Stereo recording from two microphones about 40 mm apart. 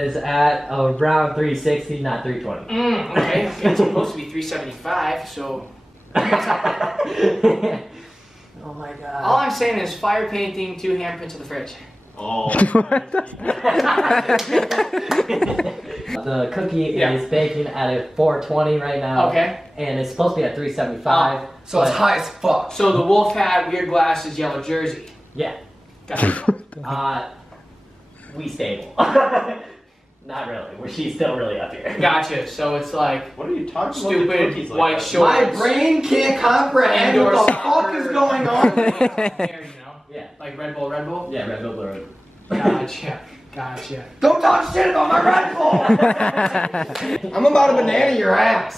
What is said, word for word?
is at around three sixty, not three twenty. Mm, okay, it's supposed to be three seventy-five, so. Oh my god. All I'm saying is fire painting, two handprints of the fridge. Oh. The cookie yeah. is baking at a four twenty right now. Okay. And it's supposed to be at three seventy-five. Oh, so it's high as fuck. So the wolf hat, weird glasses, yellow jersey. Yeah. Gotcha. uh, we stable. Not really. We're, she's still really up here. Gotcha. So it's like, what are you talking stupid about? Stupid white like shorts. My brain can't comprehend what the fuck is going on. Here, you know? Yeah. Like Red Bull, Red Bull? Yeah, Red Bull, Red Bull. Gotcha. Gotcha. Don't talk shit about my Red Bull! I'm about to banana your ass.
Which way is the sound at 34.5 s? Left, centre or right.
Centre.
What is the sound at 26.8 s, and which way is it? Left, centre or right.
Speech, centre.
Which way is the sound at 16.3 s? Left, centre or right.
Centre.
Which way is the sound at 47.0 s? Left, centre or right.
Centre.